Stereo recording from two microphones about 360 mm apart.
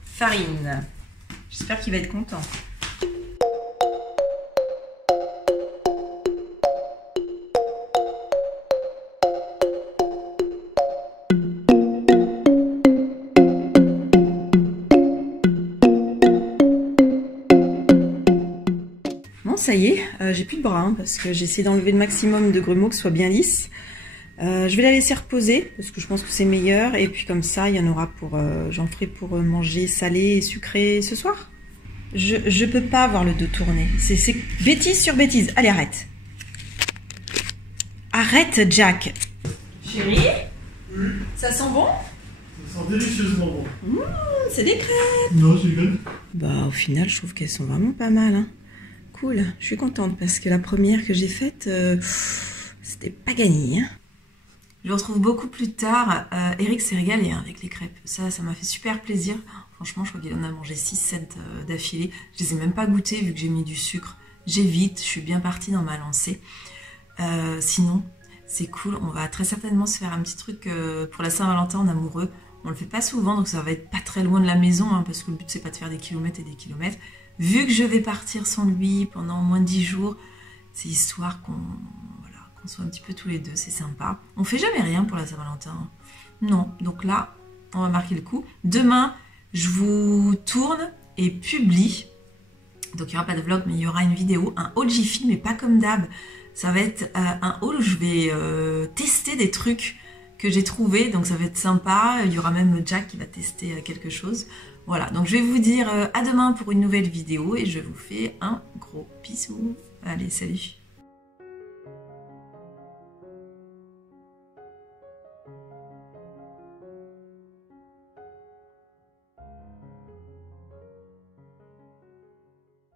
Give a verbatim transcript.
farine. J'espère qu'il va être content. Bon, ça y est, euh, j'ai plus de bras hein, parce que j'ai essayé d'enlever le maximum de grumeaux, que ce soit bien lisse. Euh, je vais la laisser reposer parce que je pense que c'est meilleur. Et puis comme ça, il y en aura pour, euh, j'en ferai pour manger salé et sucré ce soir. Je je peux pas avoir le dos tourné. C'est bêtise sur bêtise. Allez, arrête. Arrête, Jack. Chérie, mmh. Ça sent bon? Ça sent délicieusement bon. Mmh, c'est des crêpes. Non, c'est good. Bah, au final, je trouve qu'elles sont vraiment pas mal. Hein. Cool. Je suis contente parce que la première que j'ai faite, euh, c'était pas gagné. Hein. Je vous retrouve beaucoup plus tard. Euh, Eric s'est régalé hein, avec les crêpes. Ça, ça m'a fait super plaisir. Franchement, je crois qu'il en a mangé six sept euh, d'affilée. Je les ai même pas goûtées vu que j'ai mis du sucre. J'évite, je suis bien partie dans ma lancée. Euh, sinon, c'est cool. On va très certainement se faire un petit truc euh, pour la Saint-Valentin en amoureux. On le fait pas souvent, donc ça va être pas très loin de la maison, hein, parce que le but, c'est pas de faire des kilomètres et des kilomètres. Vu que je vais partir sans lui pendant au moins dix jours, c'est histoire qu'on... On soit un petit peu tous les deux, c'est sympa. On fait jamais rien pour la Saint-Valentin. Non, donc là, on va marquer le coup. Demain, je vous tourne et publie. Donc il n'y aura pas de vlog, mais il y aura une vidéo, un haul Jiffy, mais pas comme d'hab. Ça va être euh, un haul où je vais euh, tester des trucs que j'ai trouvés. Donc ça va être sympa. Il y aura même Jack qui va tester euh, quelque chose. Voilà, donc je vais vous dire euh, à demain pour une nouvelle vidéo. Et je vous fais un gros bisou. Allez, salut.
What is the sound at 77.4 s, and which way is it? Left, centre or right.
A woman's voice, centre.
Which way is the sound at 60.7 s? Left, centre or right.
Centre.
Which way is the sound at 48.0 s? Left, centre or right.
Left.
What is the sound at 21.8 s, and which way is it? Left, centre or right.
Speech, centre.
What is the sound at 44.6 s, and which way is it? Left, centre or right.
Speech, centre.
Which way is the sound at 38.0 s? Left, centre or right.
Centre.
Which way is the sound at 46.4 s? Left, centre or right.
Left.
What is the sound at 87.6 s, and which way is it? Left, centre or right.
Speech, centre.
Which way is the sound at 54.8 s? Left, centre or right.
Centre.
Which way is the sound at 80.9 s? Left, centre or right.
Centre.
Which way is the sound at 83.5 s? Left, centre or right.
Centre.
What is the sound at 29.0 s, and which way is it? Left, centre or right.
Speech, left.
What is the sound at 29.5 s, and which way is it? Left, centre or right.
Speech, centre.